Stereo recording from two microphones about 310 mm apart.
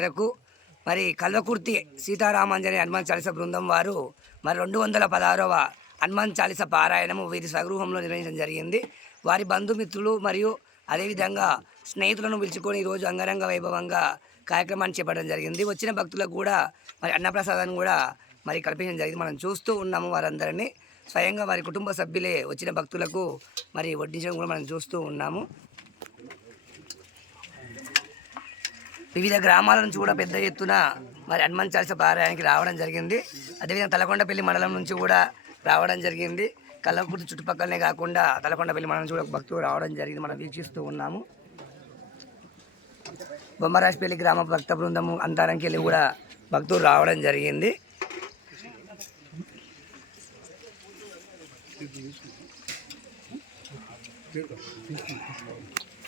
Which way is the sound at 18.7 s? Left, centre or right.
Centre.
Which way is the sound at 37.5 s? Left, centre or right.
Centre.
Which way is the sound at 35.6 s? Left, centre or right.
Left.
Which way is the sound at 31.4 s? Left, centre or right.
Centre.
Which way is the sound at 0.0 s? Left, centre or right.
Centre.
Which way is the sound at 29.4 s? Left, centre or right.
Left.